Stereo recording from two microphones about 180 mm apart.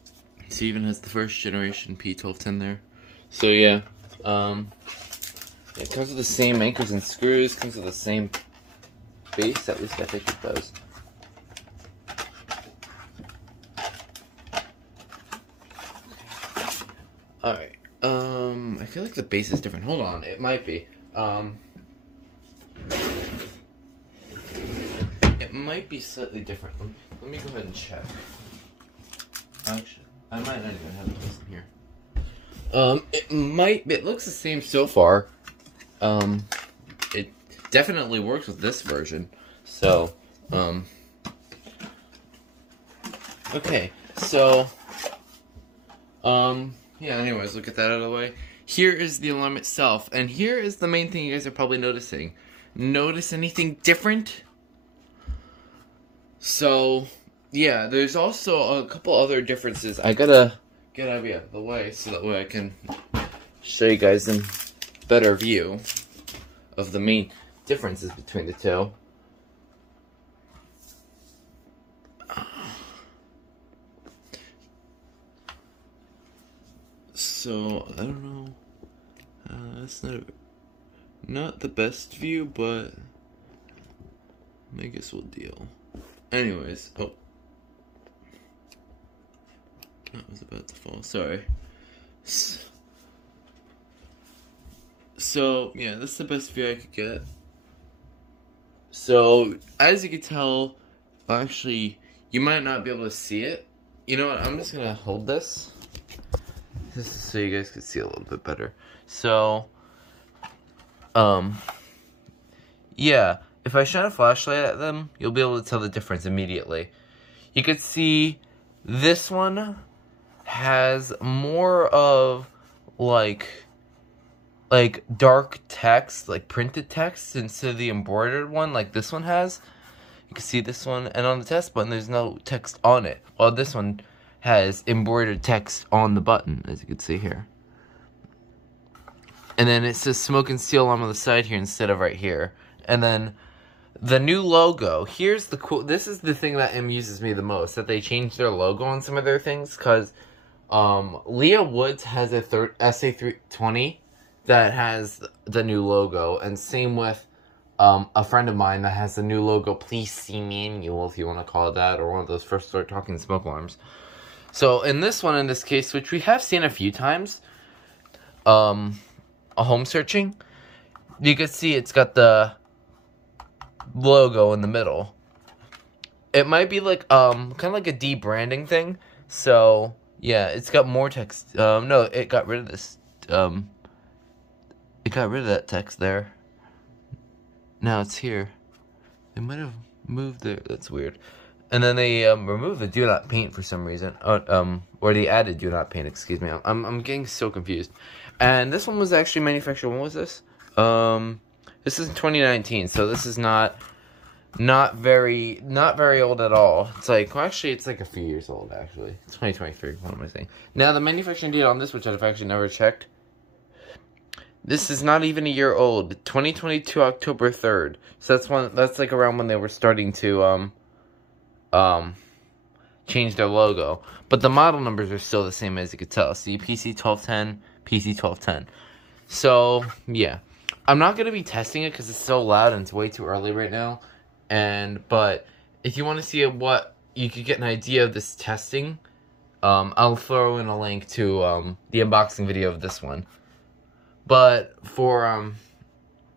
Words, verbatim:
It even has the first generation P twelve ten there. So yeah, um, yeah, it comes with the same anchors and screws, comes with the same base, at least I think it does. Alright, um, I feel like the base is different. Hold on, it might be. Um, it might be slightly different. Let me, let me go ahead and check. Actually, I might not even have it in here. Um, it might, it looks the same so far. Um, it definitely works with this version. So, um, okay, so, um, yeah, anyways, look at that out of the way. Here is the alarm itself, and here is the main thing you guys are probably noticing. Notice anything different? So, yeah, there's also a couple other differences. I gotta get out of the way so that way I can show you guys a better view of the main differences between the two. So, I don't know. Uh, that's not a, not the best view, but I guess we'll deal. Anyways, oh. That was about to fall, sorry. So, yeah, that's the best view I could get. So, as you can tell, actually, you might not be able to see it. You know what, I'm just gonna hold this, just so you guys can see a little bit better. So, um, yeah, if I shine a flashlight at them, you'll be able to tell the difference immediately. You could see this one has more of like like dark text, like printed text, instead of the embroidered one like this one has. You can see this one, and on the test button there's no text on it, while this one has embroidered text on the button, as you can see here. And then it says smoke and steel alarm on the side here instead of right here. And then the new logo, here's the cool, this is the thing that amuses me the most, that they changed their logo on some of their things, because um, Leah Woods has a S A three twenty that has the new logo, and same with um, a friend of mine that has the new logo, Please See Manual, if you want to call it that, or one of those First Start Talking smoke alarms. So in this one, in this case, which we have seen a few times, um, a home searching, you can see it's got the logo in the middle. It might be like um kind of like a debranding thing. So yeah, it's got more text. Um, no, it got rid of this. Um, it got rid of that text there. Now it's here. They might have moved there. That's weird. And then they um, removed the do not paint for some reason. Uh, um, or they added do not paint. Excuse me. I'm I'm getting so confused. And this one was actually manufactured. When was this? Um, this is in twenty nineteen. So this is not not very not very old at all. It's like well, actually it's like a few years old actually. It's twenty twenty-three. What am I saying? Now the manufacturing date on this, which I've actually never checked. This is not even a year old. twenty twenty-two October third. So that's one. That's like around when they were starting to um. Um, change their logo, but the model numbers are still the same, as you could tell. See, P C twelve ten, P C twelve ten. So yeah, I'm not gonna be testing it because it's so loud and it's way too early right now. And but if you want to see what you could get an idea of this testing, um, I'll throw in a link to um the unboxing video of this one. But for um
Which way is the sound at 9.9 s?
5° right (ahead or behind).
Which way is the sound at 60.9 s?
60° right (ahead or behind).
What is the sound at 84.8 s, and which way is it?
Speech, 45° right (ahead or behind).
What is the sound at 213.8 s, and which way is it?
Speech, centre (ahead or behind).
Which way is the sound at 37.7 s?
60° right (ahead or behind).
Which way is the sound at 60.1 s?
25° right (ahead or behind).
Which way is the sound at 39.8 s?
30° right (ahead or behind).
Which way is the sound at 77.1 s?
50° right (ahead or behind).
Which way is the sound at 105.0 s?
15° right (ahead or behind).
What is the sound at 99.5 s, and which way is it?
Speech, 65° right (ahead or behind).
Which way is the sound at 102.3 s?
65° right (ahead or behind).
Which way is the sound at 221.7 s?
10° right (ahead or behind).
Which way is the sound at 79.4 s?
40° right (ahead or behind).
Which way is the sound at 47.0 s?
60° right (ahead or behind).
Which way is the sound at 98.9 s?
35° right (ahead or behind).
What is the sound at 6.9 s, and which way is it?
Speech, 35° right (ahead or behind).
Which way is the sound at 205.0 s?
15° right (ahead or behind).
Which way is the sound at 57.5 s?
60° right (ahead or behind).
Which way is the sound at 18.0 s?
60° right (ahead or behind).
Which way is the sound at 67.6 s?
15° right (ahead or behind).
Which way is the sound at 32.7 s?
40° right (ahead or behind).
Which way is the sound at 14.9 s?
Centre (ahead or behind).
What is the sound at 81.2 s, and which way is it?
Speech, 40° right (ahead or behind).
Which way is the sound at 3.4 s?
40° right (ahead or behind).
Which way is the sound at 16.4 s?
Centre (ahead or behind).